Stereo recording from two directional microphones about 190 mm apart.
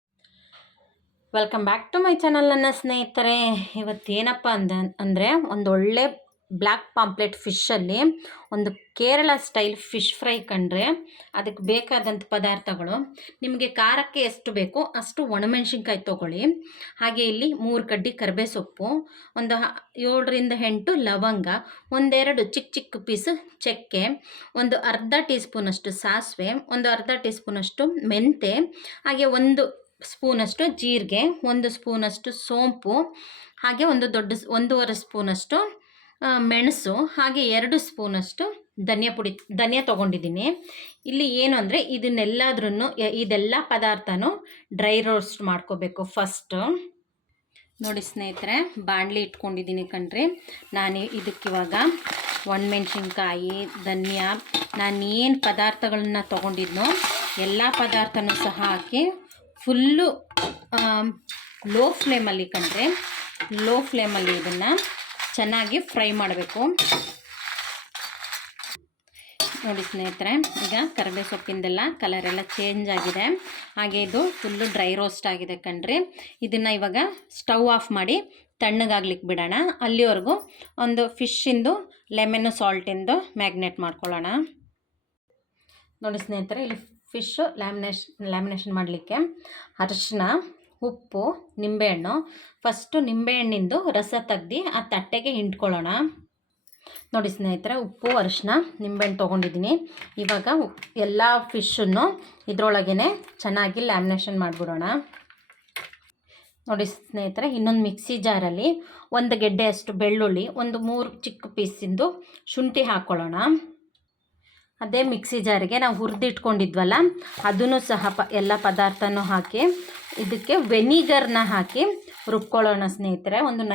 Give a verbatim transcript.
Welcome back to my channel ನನ್ನ ಸ್ನೇಹಿತರೆ. ಇವತ್ತೇನಪ್ಪ ಅಂದ ಅಂದರೆ ಒಂದೊಳ್ಳೆ ಬ್ಲ್ಯಾಕ್ ಪಾಂಪ್ಲೆಟ್ ಫಿಶಲ್ಲಿ ಒಂದು ಕೇರಳ ಸ್ಟೈಲ್ ಫಿಶ್ ಫ್ರೈ ಕಂಡ್ರೆ ಅದಕ್ಕೆ ಬೇಕಾದಂಥ ಪದಾರ್ಥಗಳು ನಿಮಗೆ ಖಾರಕ್ಕೆ ಎಷ್ಟು ಬೇಕೋ ಅಷ್ಟು ಒಣಮೆಣಸಿನ್ಕಾಯಿ ತೊಗೊಳ್ಳಿ. ಹಾಗೆ ಇಲ್ಲಿ ಮೂರು ಕಡ್ಡಿ ಕರಿಬೇ ಸೊಪ್ಪು, ಒಂದು ಏಳರಿಂದ ಎಂಟು ಲವಂಗ, ಒಂದೆರಡು ಚಿಕ್ಕ ಚಿಕ್ಕ ಪೀಸು ಚಕ್ಕೆ, ಒಂದು ಅರ್ಧ ಟೀ ಸ್ಪೂನಷ್ಟು ಸಾಸಿವೆ, ಒಂದು ಅರ್ಧ ಟೀ ಸ್ಪೂನಷ್ಟು ಮೆಂತೆ, ಹಾಗೆ ಒಂದು ಸ್ಪೂನಷ್ಟು ಜೀರಿಗೆ, ಒಂದು ಸ್ಪೂನಷ್ಟು ಸೋಂಪು, ಹಾಗೆ ಒಂದು ದೊಡ್ಡ ಒಂದೂವರೆ ಸ್ಪೂನಷ್ಟು ಮೆಣಸು, ಹಾಗೆ ಎರಡು ಸ್ಪೂನಷ್ಟು ಧನಿಯಾ ಪುಡಿ ಧನಿಯಾ ತೊಗೊಂಡಿದ್ದೀನಿ. ಇಲ್ಲಿ ಏನು ಅಂದರೆ ಇದನ್ನೆಲ್ಲದ್ರೂ ಇದೆಲ್ಲ ಪದಾರ್ಥನೂ ಡ್ರೈ ರೋಸ್ಟ್ ಮಾಡ್ಕೋಬೇಕು. ಫಸ್ಟು ನೋಡಿ ಸ್ನೇಹಿತರೆ, ಬಾಣಲಿ ಇಟ್ಕೊಂಡಿದ್ದೀನಿ ಕಣ್ರಿ. ನಾನು ಇದಕ್ಕಿವಾಗ ಒಣಮೆಣ್ಸಿನ್ಕಾಯಿ, ಧನಿಯಾ, ನಾನು ಏನು ಪದಾರ್ಥಗಳನ್ನ ತೊಗೊಂಡಿದ್ನೋ ಎಲ್ಲ ಪದಾರ್ಥನೂ ಸಹ ಹಾಕಿ ಫುಲ್ಲು ಲೋ ಫ್ಲೇಮಲ್ಲಿ ಕಂಡ್ರೆ ಲೋ ಫ್ಲೇಮಲ್ಲಿ ಇದನ್ನು ಚೆನ್ನಾಗಿ ಫ್ರೈ ಮಾಡಬೇಕು. ನೋಡಿ ಸ್ನೇಹಿತರೆ, ಈಗ ಕರಿಬೇ ಸೊಪ್ಪಿಂದೆಲ್ಲ ಕಲರೆಲ್ಲ ಚೇಂಜ್ ಆಗಿದೆ, ಹಾಗೆ ಇದು ಫುಲ್ಲು ಡ್ರೈ ರೋಸ್ಟ್ ಆಗಿದೆ ಕಣ್ರಿ. ಇದನ್ನು ಇವಾಗ ಸ್ಟವ್ ಆಫ್ ಮಾಡಿ ತಣ್ಣಗಾಗ್ಲಿಕ್ಕೆ ಬಿಡೋಣ. ಅಲ್ಲಿವರೆಗೂ ಒಂದು ಫಿಶ್ಶಿಂದು ಲೆಮನ್ನು ಸಾಲ್ಟಿಂದು ಮ್ಯಾಗ್ನೇಟ್ ಮಾಡ್ಕೊಳ್ಳೋಣ. ನೋಡಿ ಸ್ನೇಹಿತರೆ, ಇಲ್ಲಿ ಫಿಶ್ಶು ಲ್ಯಾಮಿನೇಷ್ ಲ್ಯಾಮಿನೇಷನ್ ಮಾಡಲಿಕ್ಕೆ ಅರಿಶಿನ, ಉಪ್ಪು, ನಿಂಬೆಹಣ್ಣು. ಫಸ್ಟು ನಿಂಬೆಹಣ್ಣಿಂದು ರಸ ತೆಗ್ದು ಆ ತಟ್ಟೆಗೆ ಹಿಂಡ್ಕೊಳ್ಳೋಣ. ನೋಡಿ ಸ್ನೇಹಿತರೆ, ಉಪ್ಪು, ಅರಿಶಿನ, ನಿಂಬೆಹಣ್ಣು ತೊಗೊಂಡಿದ್ದೀನಿ. ಇವಾಗ ಎಲ್ಲ ಫಿಶನ್ನು ಇದರೊಳಗೇ ಚೆನ್ನಾಗಿ ಲ್ಯಾಮಿನೇಷನ್ ಮಾಡಿಬಿಡೋಣ. ನೋಡಿ ಸ್ನೇಹಿತರೆ, ಇನ್ನೊಂದು ಮಿಕ್ಸಿ ಜಾರಲ್ಲಿ ಒಂದು ಗೆಡ್ಡೆಯಷ್ಟು ಬೆಳ್ಳುಳ್ಳಿ, ಒಂದು ಮೂರು ಚಿಕ್ಕ ಪೀಸಿಂದು ಶುಂಠಿ ಹಾಕ್ಕೊಳ್ಳೋಣ. ಅದೇ ಮಿಕ್ಸಿ ಜಾರಿಗೆ ನಾವು ಹುರಿದಿಟ್ಕೊಂಡಿದ್ವಲ್ಲ ಅದನ್ನು ಸಹ ಪ ಎಲ್ಲ ಪದಾರ್ಥನೂ ಹಾಕಿ ಇದಕ್ಕೆ ವೆನಿಗರ್ನ ಹಾಕಿ ರುಬ್ಕೊಳ್ಳೋಣ ಸ್ನೇಹಿತರೆ. ಒಂದು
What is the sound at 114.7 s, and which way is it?
Speech, 15° left (ahead or behind).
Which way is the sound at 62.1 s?
50° left (ahead or behind).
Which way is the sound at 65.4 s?
50° left (ahead or behind).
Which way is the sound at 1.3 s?
30° left (ahead or behind).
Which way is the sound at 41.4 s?
40° left (ahead or behind).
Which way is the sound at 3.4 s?
35° left (ahead or behind).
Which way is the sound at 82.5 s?
40° left (ahead or behind).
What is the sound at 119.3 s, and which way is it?
Speech, 10° left (ahead or behind).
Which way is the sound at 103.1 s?
15° left (ahead or behind).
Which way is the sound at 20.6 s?
55° left (ahead or behind).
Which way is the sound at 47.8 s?
55° left (ahead or behind).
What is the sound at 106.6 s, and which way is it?
Speech, 20° left (ahead or behind).